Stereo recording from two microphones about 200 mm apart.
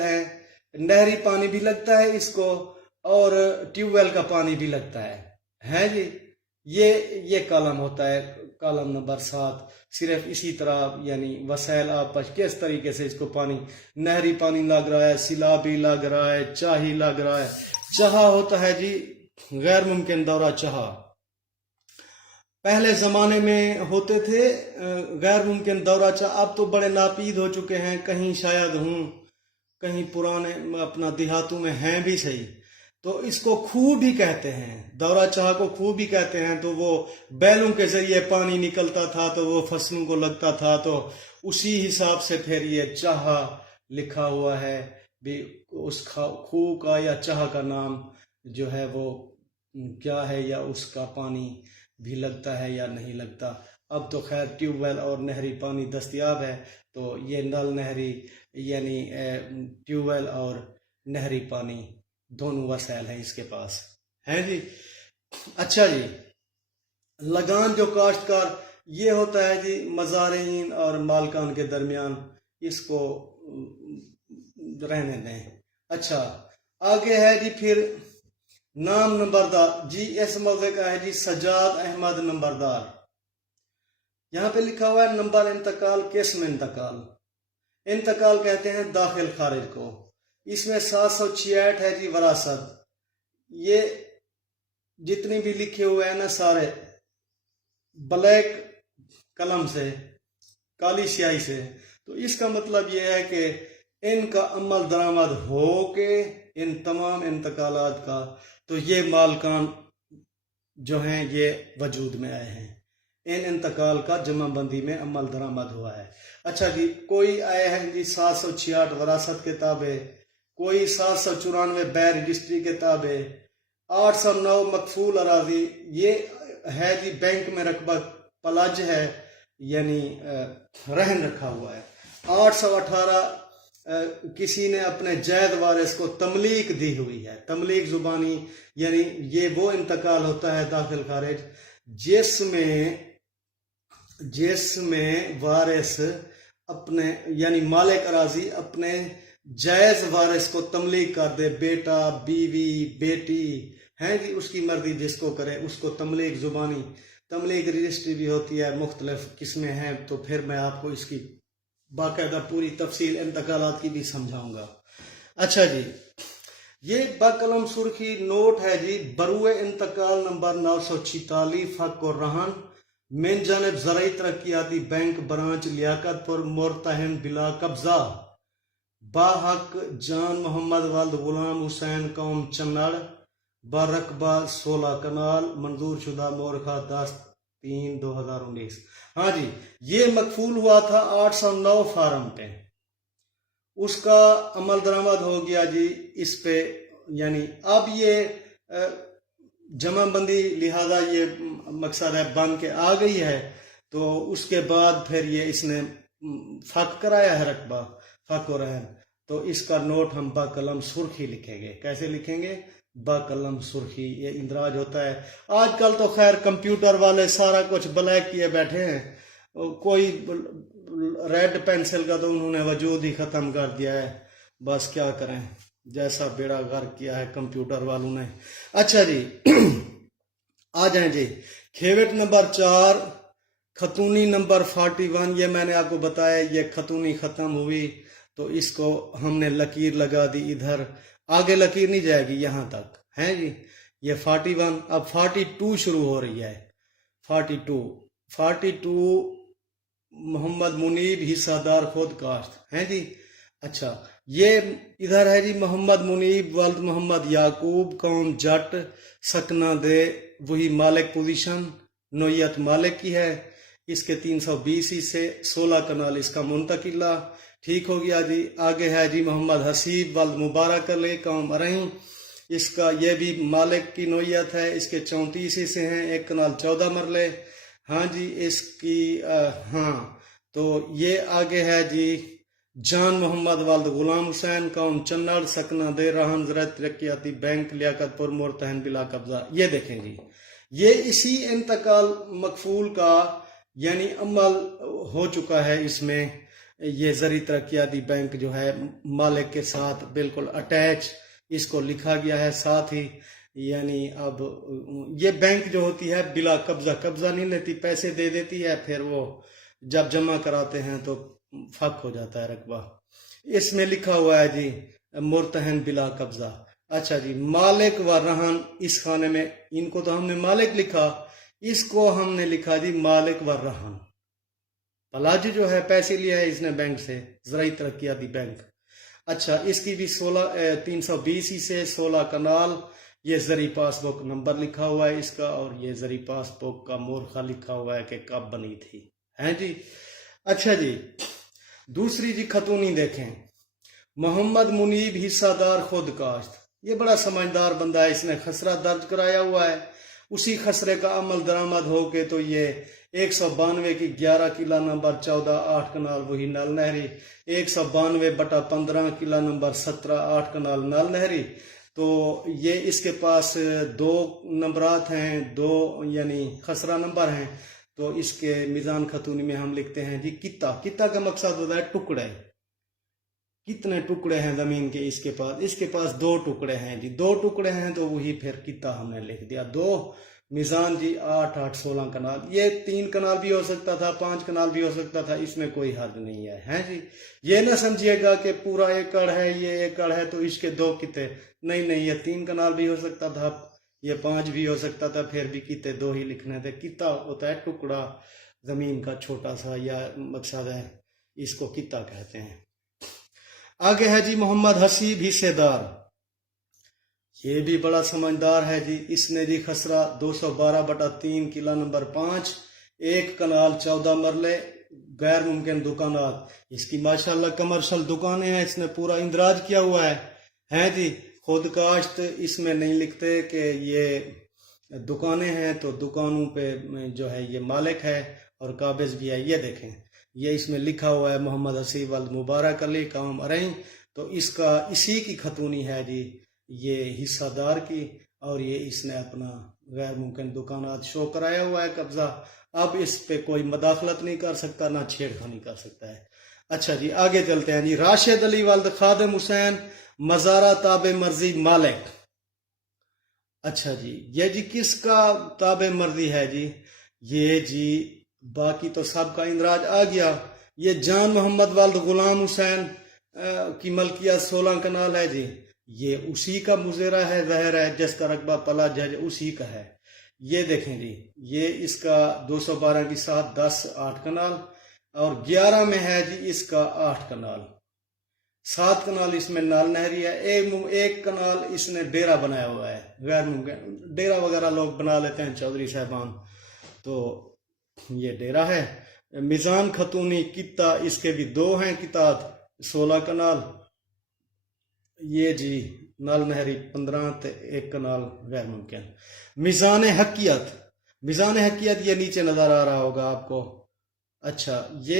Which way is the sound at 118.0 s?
55° right (ahead or behind).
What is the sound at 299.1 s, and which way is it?
A man's voice, 50° right (ahead or behind).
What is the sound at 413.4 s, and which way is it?
A man's voice, 50° right (ahead or behind).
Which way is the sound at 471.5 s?
45° right (ahead or behind).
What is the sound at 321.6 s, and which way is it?
A man's voice, 45° right (ahead or behind).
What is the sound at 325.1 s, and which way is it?
A man's voice, 50° right (ahead or behind).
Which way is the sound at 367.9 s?
45° right (ahead or behind).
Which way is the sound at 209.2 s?
50° right (ahead or behind).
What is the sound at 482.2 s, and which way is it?
A man's voice, 50° right (ahead or behind).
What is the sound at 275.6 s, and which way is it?
A man's voice, 45° right (ahead or behind).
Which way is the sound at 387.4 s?
50° right (ahead or behind).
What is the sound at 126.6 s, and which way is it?
A man's voice, 55° right (ahead or behind).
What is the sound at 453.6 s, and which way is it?
A man's voice, 45° right (ahead or behind).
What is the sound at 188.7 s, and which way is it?
A man's voice, 55° right (ahead or behind).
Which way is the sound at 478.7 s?
50° right (ahead or behind).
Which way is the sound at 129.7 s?
50° right (ahead or behind).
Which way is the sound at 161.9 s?
50° right (ahead or behind).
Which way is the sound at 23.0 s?
40° right (ahead or behind).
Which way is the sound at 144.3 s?
55° right (ahead or behind).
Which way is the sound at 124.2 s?
55° right (ahead or behind).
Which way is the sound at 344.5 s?
50° right (ahead or behind).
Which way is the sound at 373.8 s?
40° right (ahead or behind).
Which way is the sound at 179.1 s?
55° right (ahead or behind).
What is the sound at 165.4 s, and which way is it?
A man's voice, 45° right (ahead or behind).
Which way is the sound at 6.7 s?
55° right (ahead or behind).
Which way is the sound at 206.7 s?
50° right (ahead or behind).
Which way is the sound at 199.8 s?
50° right (ahead or behind).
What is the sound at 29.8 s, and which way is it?
A man's voice, 40° right (ahead or behind).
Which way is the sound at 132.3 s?
55° right (ahead or behind).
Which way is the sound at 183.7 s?
60° right (ahead or behind).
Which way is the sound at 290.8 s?
50° right (ahead or behind).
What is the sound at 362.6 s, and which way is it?
A man's voice, 50° right (ahead or behind).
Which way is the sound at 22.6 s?
40° right (ahead or behind).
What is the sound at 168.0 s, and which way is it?
Mantra, 55° right (ahead or behind).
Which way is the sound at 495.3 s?
45° right (ahead or behind).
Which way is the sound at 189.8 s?
50° right (ahead or behind).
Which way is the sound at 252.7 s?
50° right (ahead or behind).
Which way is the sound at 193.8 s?
55° right (ahead or behind).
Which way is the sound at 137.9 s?
55° right (ahead or behind).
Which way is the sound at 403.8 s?
40° right (ahead or behind).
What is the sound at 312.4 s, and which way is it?
A man's voice, 45° right (ahead or behind).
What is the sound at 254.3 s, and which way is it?
A man's voice, 50° right (ahead or behind).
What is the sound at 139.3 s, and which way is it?
A man's voice, 55° right (ahead or behind).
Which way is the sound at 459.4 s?
50° right (ahead or behind).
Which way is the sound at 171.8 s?
55° right (ahead or behind).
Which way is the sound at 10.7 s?
55° right (ahead or behind).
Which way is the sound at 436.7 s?
50° right (ahead or behind).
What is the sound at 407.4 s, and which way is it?
A man's voice, 50° right (ahead or behind).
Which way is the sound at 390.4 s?
50° right (ahead or behind).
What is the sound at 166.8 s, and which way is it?
A man's voice, 55° right (ahead or behind).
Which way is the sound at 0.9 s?
55° right (ahead or behind).